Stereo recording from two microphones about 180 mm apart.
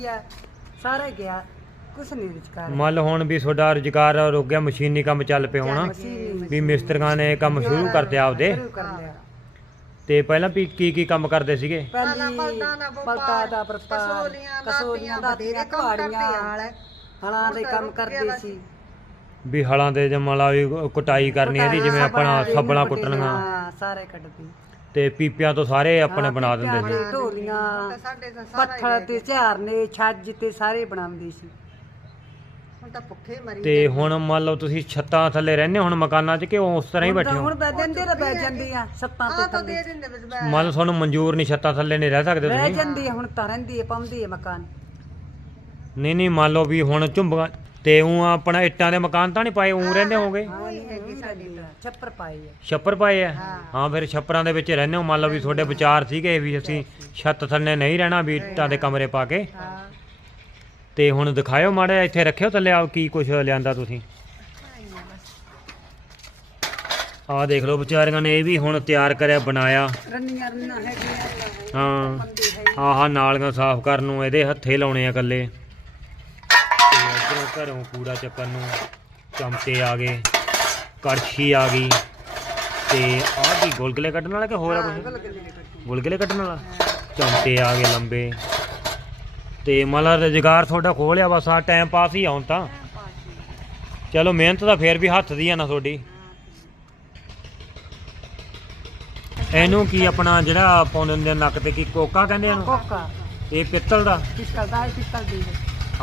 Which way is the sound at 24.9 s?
5° right (ahead or behind).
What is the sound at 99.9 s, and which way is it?
A man's voice, 15° left (ahead or behind).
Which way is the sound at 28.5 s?
15° left (ahead or behind).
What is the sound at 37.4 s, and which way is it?
Speech, 15° left (ahead or behind).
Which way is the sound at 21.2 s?
5° right (ahead or behind).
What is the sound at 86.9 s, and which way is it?
Cutlery, 5° left (ahead or behind).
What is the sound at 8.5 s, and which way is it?
Speech, 15° left (ahead or behind).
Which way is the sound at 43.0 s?
15° left (ahead or behind).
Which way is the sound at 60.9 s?
Centre (ahead or behind).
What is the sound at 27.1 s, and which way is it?
Speech, 15° left (ahead or behind).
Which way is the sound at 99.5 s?
Centre (ahead or behind).